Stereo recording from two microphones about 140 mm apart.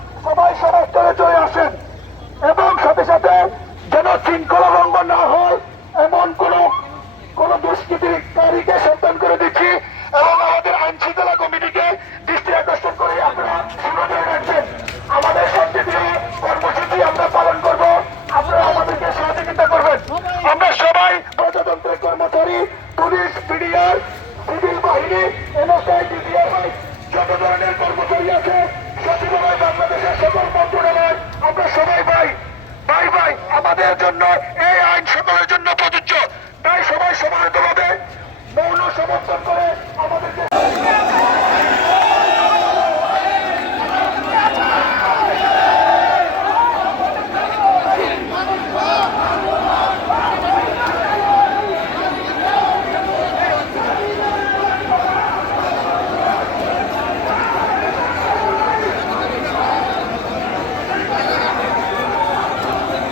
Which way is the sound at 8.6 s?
65° left (ahead or behind).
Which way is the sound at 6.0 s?
35° left (ahead or behind).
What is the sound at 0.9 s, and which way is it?
Speech, 20° right (ahead or behind).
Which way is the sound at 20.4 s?
10° left (ahead or behind).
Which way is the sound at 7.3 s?
50° left (ahead or behind).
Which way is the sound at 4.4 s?
15° left (ahead or behind).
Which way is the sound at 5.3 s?
45° left (ahead or behind).